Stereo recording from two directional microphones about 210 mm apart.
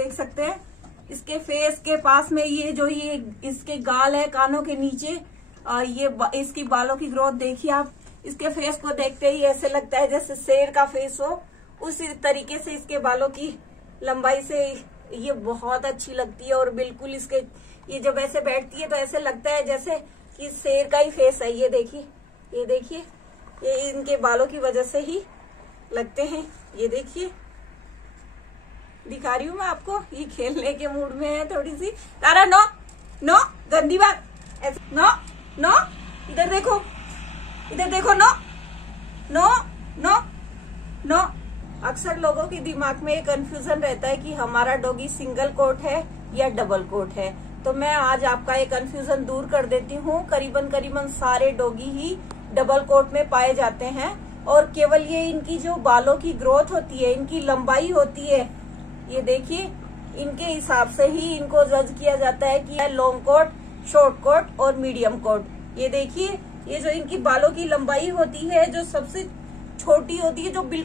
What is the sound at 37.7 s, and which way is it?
A woman's voice, 5° right (ahead or behind).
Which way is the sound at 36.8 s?
30° left (ahead or behind).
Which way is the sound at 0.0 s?
10° right (ahead or behind).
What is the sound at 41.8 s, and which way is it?
A woman's voice, 5° right (ahead or behind).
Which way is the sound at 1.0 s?
10° right (ahead or behind).